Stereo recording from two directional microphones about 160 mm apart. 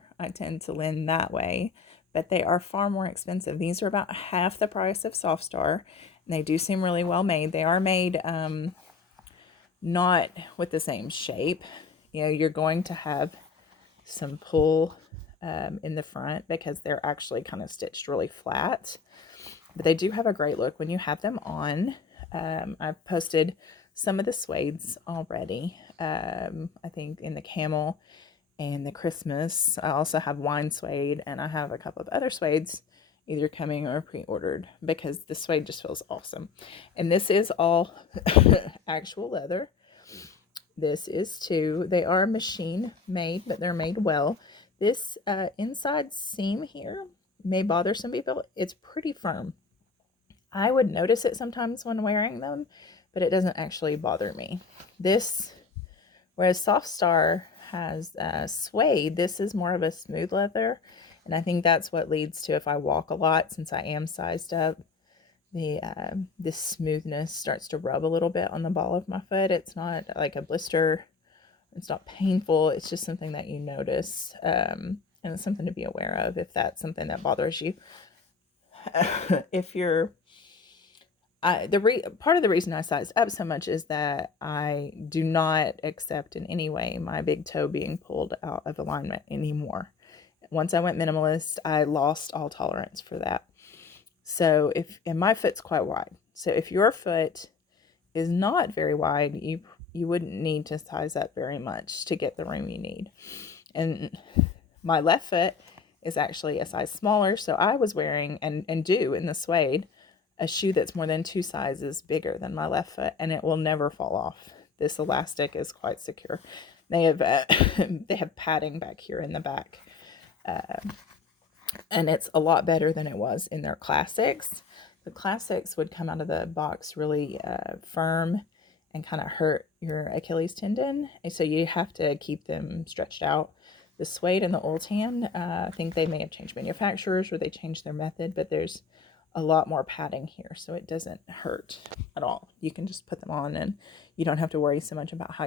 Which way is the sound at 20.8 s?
25° left (ahead or behind).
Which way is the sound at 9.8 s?
25° left (ahead or behind).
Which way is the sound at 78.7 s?
45° left (ahead or behind).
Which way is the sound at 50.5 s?
25° left (ahead or behind).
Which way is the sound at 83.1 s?
25° left (ahead or behind).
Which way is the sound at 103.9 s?
25° left (ahead or behind).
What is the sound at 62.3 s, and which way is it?
Speech, 25° left (ahead or behind).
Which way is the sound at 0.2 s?
40° left (ahead or behind).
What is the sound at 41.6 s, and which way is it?
Speech, 25° left (ahead or behind).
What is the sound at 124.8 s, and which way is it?
Speech, 25° left (ahead or behind).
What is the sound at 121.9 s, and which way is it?
Speech, 25° left (ahead or behind).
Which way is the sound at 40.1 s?
20° left (ahead or behind).